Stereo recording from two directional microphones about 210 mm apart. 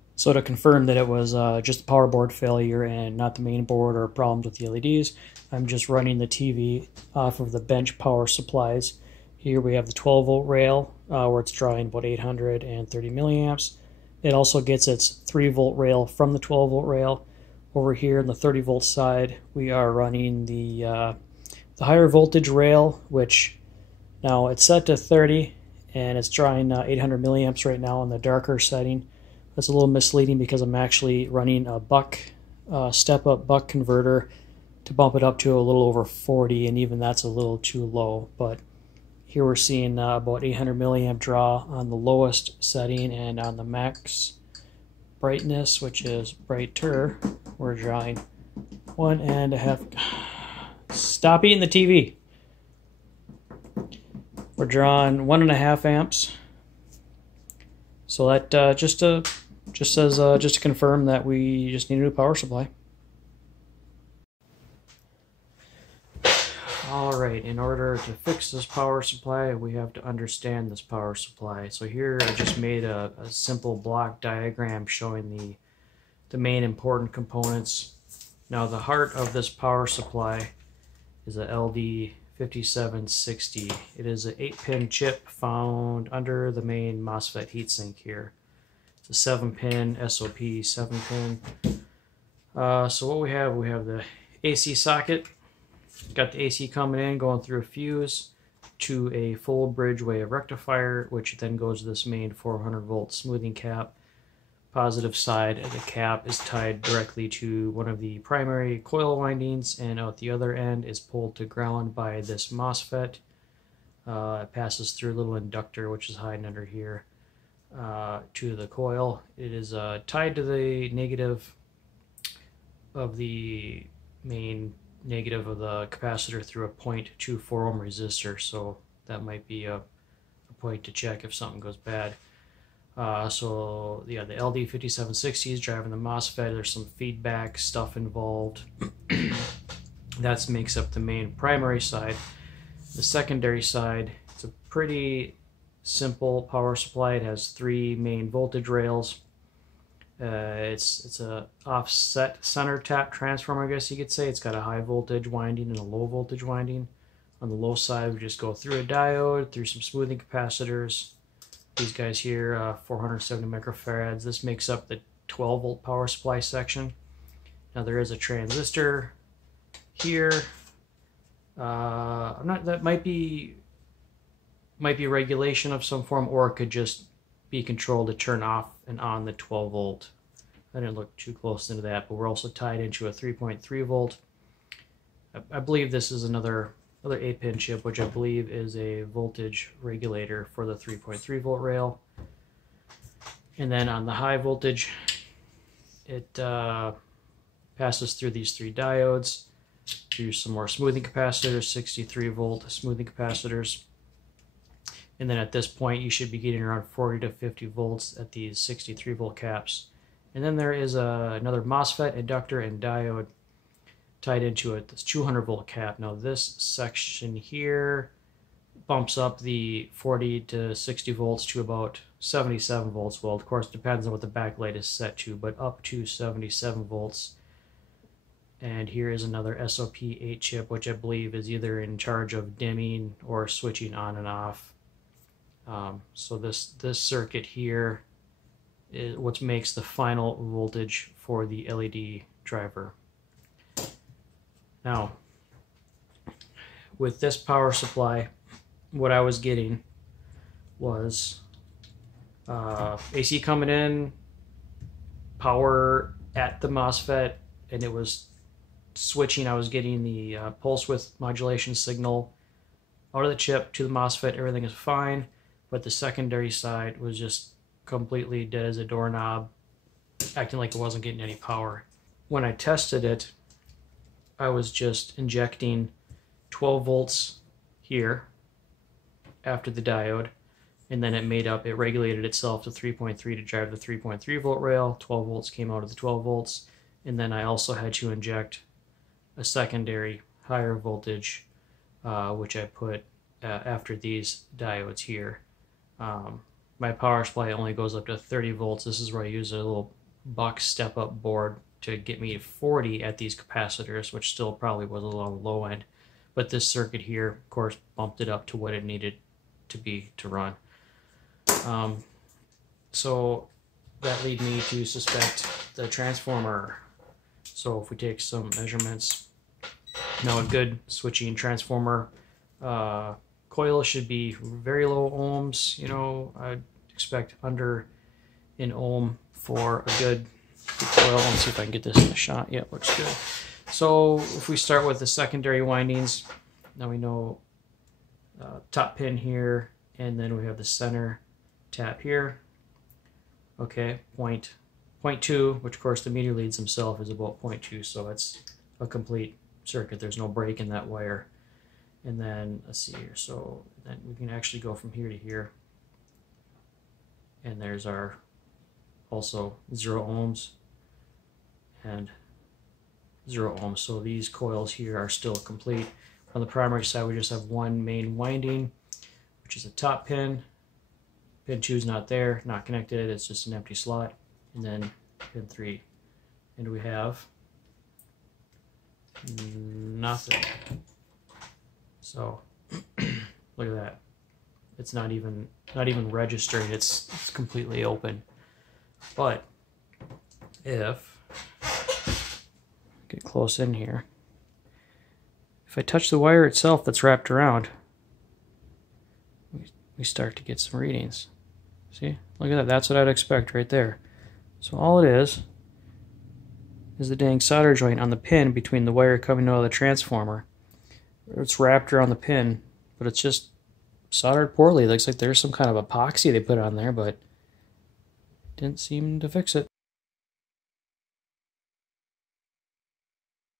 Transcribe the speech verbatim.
So to confirm that it was uh, just a power board failure and not the main board or problems with the L E Ds, I'm just running the T V off of the bench power supplies. Here we have the twelve volt rail uh, where it's drawing about eight hundred thirty milliamps. It also gets its three volt rail from the twelve volt rail. Over here on the thirty volt side, we are running the, uh, the higher voltage rail, which now it's set to thirty and it's drawing uh, eight hundred milliamps right now on the darker setting. That's a little misleading because I'm actually running a buck, uh, step-up buck converter to bump it up to a little over forty, and even that's a little too low. But here we're seeing uh, about eight hundred milliamp draw on the lowest setting, and on the max brightness, which is brighter, we're drawing one and a half. Stop eating the T V. We're drawing one and a half amps. So that uh, just to just as uh, just to confirm that we just need a new power supply. All right, in order to fix this power supply, we have to understand this power supply. So here I just made a, a simple block diagram showing the the main important components. Now the heart of this power supply is a L D fifty-seven sixty. It is an eight pin chip found under the main MOSFET heatsink here. It's a seven pin S O P seven pin. Uh, so what we have, we have the A C socket. Got the A C coming in, going through a fuse to a full bridge wave rectifier, which then goes to this main four hundred volt smoothing cap. Positive side of the cap is tied directly to one of the primary coil windings, and out the other end is pulled to ground by this MOSFET. Uh, it passes through a little inductor, which is hiding under here, uh, to the coil. It is uh, tied to the negative of the main negative of the capacitor through a zero point two four ohm resistor, so that might be a, a point to check if something goes bad. Uh, so yeah, the L D fifty-seven sixty is driving the MOSFET. There's some feedback stuff involved. That makes up the main primary side. The secondary side, it's a pretty simple power supply. It has three main voltage rails. Uh, it's it's a offset center tap transformer, I guess you could say. It's got a high voltage winding and a low voltage winding. On the low side, we just go through a diode, through some smoothing capacitors. These guys here, uh, four hundred seventy microfarads. This makes up the twelve volt power supply section. Now there is a transistor here. Uh, I'm not. That might be might be regulation of some form, or it could just be controlled to turn off and on the twelve volt. I didn't look too close into that, but we're also tied into a three point three volt. I, I believe this is another. Another eight pin chip, which I believe is a voltage regulator for the three point three volt rail. And then on the high voltage, it uh, passes through these three diodes, through some more smoothing capacitors, sixty-three volt smoothing capacitors. And then at this point, you should be getting around forty to fifty volts at these sixty-three volt caps. And then there is a, another MOSFET, inductor, and diode tied into it, this two hundred volt cap. Now this section here bumps up the forty to sixty volts to about seventy-seven volts. Well, of course, depends on what the backlight is set to, but up to seventy-seven volts. And here is another S O P eight chip, which I believe is either in charge of dimming or switching on and off. Um, so this, this circuit here is what makes the final voltage for the L E D driver. Now, with this power supply, what I was getting was uh, A C coming in, power at the MOSFET, and it was switching. I was getting the uh, pulse width modulation signal out of the chip to the MOSFET. Everything is fine, but the secondary side was just completely dead as a doorknob, acting like it wasn't getting any power. When I tested it, I was just injecting twelve volts here after the diode, and then it made up, it regulated itself to three point three to drive the three point three volt rail. twelve volts came out of the twelve volts, and then I also had to inject a secondary higher voltage, uh, which I put uh, after these diodes here. Um, my power supply only goes up to thirty volts. This is where I use a little buck step-up board to get me to forty at these capacitors, which still probably was a little on the low end. But this circuit here, of course, bumped it up to what it needed to be to run. Um, so that lead me to suspect the transformer. So if we take some measurements, now a good switching transformer uh, coil should be very low ohms. You know, I'd expect under an ohm for a good coil. Let's see if I can get this in the shot. Yeah, looks good. So if we start with the secondary windings, now we know uh, top pin here, and then we have the center tap here. Okay, point, point two, which of course the meter leads himself is about point two, so it's a complete circuit. There's no break in that wire. And then let's see here, so then we can actually go from here to here, and there's our also zero ohms and zero ohms. So these coils here are still complete. On the primary side, we just have one main winding, which is a top pin. Pin two is not there, not connected, it's just an empty slot. And then pin three. And we have nothing. So look at that. It's not even not even registering, it's, it's completely open. But if get close in here, if I touch the wire itself that's wrapped around, we, we start to get some readings. See, look at that, that's what I'd expect right there. So all it is is the dang solder joint on the pin between the wire coming out of the transformer. It's wrapped around the pin, but it's just soldered poorly. It looks like there's some kind of epoxy they put on there, but didn't seem to fix it.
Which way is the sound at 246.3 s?
Centre (ahead or behind).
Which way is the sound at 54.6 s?
10° left (ahead or behind).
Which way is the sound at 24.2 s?
15° left (ahead or behind).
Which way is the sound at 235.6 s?
5° right (ahead or behind).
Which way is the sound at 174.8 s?
5° right (ahead or behind).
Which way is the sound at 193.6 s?
5° right (ahead or behind).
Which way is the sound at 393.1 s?
10° left (ahead or behind).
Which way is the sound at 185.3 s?
5° right (ahead or behind).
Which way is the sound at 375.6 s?
10° left (ahead or behind).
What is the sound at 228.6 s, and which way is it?
Speech, 5° right (ahead or behind).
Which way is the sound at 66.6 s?
10° right (ahead or behind).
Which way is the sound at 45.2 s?
5° left (ahead or behind).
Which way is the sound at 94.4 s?
5° right (ahead or behind).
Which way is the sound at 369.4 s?
5° left (ahead or behind).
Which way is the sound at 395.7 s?
5° left (ahead or behind).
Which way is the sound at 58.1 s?
5° left (ahead or behind).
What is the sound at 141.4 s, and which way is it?
Speech, centre (ahead or behind).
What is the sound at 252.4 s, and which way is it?
Speech, 5° right (ahead or behind).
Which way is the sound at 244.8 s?
10° right (ahead or behind).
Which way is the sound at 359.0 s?
5° left (ahead or behind).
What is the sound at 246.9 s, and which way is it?
Speech, 5° left (ahead or behind).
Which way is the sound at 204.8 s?
Centre (ahead or behind).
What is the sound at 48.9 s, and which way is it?
Gasp, 15° left (ahead or behind).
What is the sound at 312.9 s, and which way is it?
Speech, centre (ahead or behind).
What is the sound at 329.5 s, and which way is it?
Speech, 10° right (ahead or behind).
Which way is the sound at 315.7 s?
20° right (ahead or behind).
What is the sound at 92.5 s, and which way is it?
Speech, 5° right (ahead or behind).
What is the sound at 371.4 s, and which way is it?
Speech, 5° left (ahead or behind).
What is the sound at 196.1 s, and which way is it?
Speech, 5° right (ahead or behind).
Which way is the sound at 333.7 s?
5° right (ahead or behind).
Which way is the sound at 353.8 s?
5° left (ahead or behind).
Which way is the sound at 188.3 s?
5° right (ahead or behind).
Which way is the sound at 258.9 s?
5° right (ahead or behind).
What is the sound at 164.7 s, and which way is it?
Speech, 5° right (ahead or behind).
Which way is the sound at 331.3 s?
Centre (ahead or behind).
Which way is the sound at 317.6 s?
Centre (ahead or behind).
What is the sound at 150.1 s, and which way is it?
Speech, 5° right (ahead or behind).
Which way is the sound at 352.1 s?
5° left (ahead or behind).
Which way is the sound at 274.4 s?
Centre (ahead or behind).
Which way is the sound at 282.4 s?
5° right (ahead or behind).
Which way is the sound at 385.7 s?
10° left (ahead or behind).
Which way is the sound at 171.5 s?
5° right (ahead or behind).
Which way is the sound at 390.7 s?
Centre (ahead or behind).